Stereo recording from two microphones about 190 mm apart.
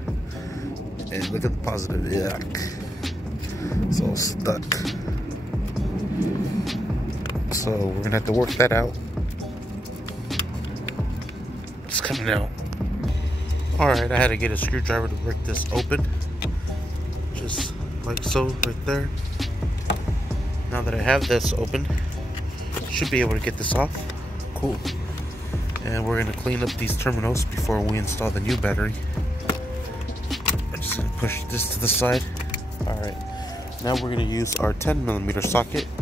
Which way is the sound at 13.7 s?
5° left (ahead or behind).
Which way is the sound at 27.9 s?
15° left (ahead or behind).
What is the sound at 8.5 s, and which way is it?
Speech, 15° left (ahead or behind).